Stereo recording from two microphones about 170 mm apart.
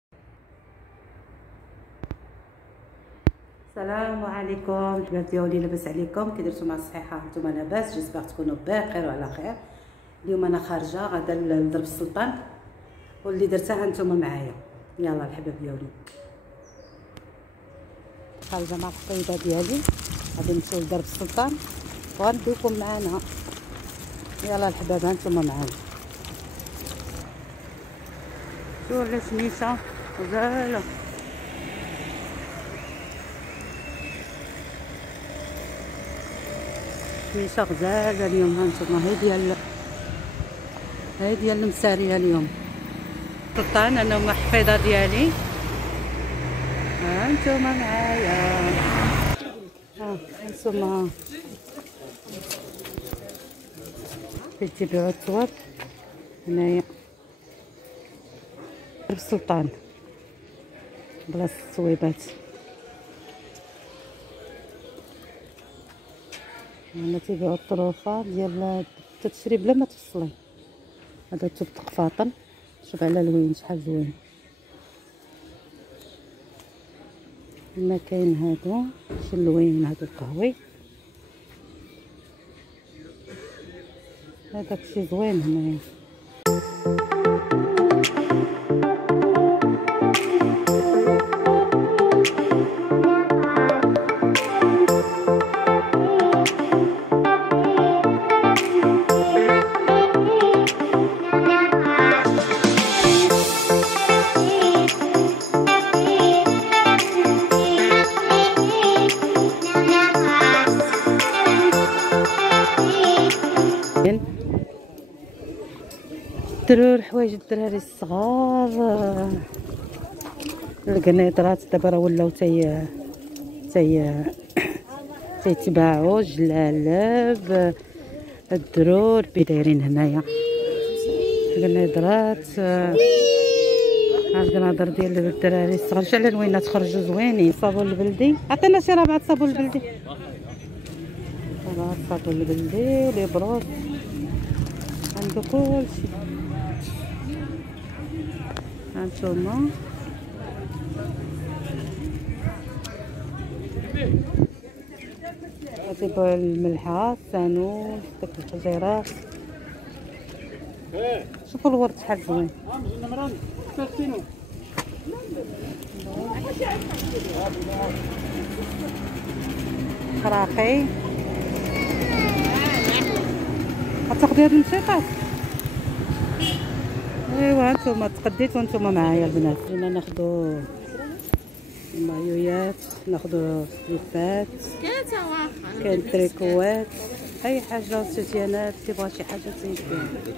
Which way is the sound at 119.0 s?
Centre (ahead or behind).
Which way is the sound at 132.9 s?
45° left (ahead or behind).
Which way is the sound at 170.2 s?
15° right (ahead or behind).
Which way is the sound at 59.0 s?
Centre (ahead or behind).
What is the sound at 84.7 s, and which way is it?
Speech, 15° right (ahead or behind).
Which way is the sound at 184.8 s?
75° left (ahead or behind).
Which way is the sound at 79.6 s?
Centre (ahead or behind).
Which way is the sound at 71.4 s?
20° right (ahead or behind).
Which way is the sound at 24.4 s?
20° left (ahead or behind).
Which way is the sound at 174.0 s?
15° right (ahead or behind).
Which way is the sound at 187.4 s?
Centre (ahead or behind).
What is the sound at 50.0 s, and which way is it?
Snake, centre (ahead or behind).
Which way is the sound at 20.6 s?
20° left (ahead or behind).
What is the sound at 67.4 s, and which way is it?
A woman's voice, 20° right (ahead or behind).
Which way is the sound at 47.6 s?
70° left (ahead or behind).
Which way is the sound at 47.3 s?
70° left (ahead or behind).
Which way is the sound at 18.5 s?
15° left (ahead or behind).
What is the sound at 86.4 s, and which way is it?
Music, centre (ahead or behind).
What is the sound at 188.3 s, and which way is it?
Speech, 15° right (ahead or behind).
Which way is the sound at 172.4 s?
40° right (ahead or behind).